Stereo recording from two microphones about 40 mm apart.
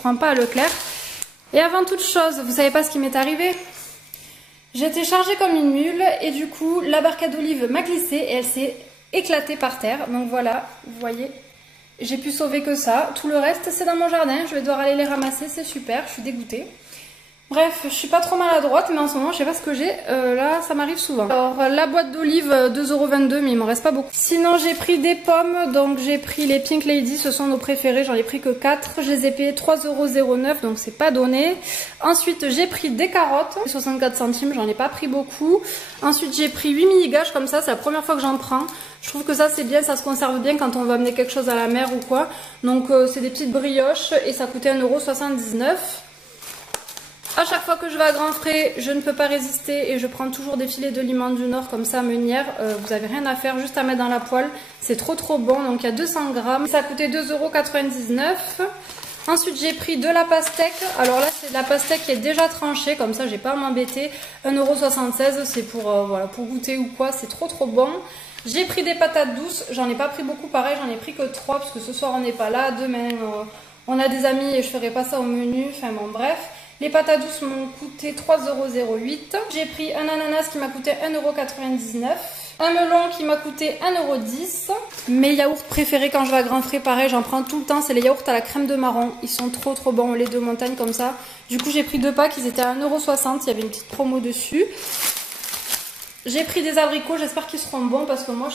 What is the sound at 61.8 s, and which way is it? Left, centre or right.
A woman's voice, centre.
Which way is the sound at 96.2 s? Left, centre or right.
Centre.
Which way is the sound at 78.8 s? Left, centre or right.
Centre.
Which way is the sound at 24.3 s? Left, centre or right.
Right.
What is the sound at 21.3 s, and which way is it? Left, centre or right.
Speech, right.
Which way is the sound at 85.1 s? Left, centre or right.
Centre.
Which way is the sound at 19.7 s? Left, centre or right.
Centre.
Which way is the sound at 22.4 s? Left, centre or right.
Centre.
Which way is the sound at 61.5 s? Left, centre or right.
Centre.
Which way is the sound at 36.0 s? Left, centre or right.
Centre.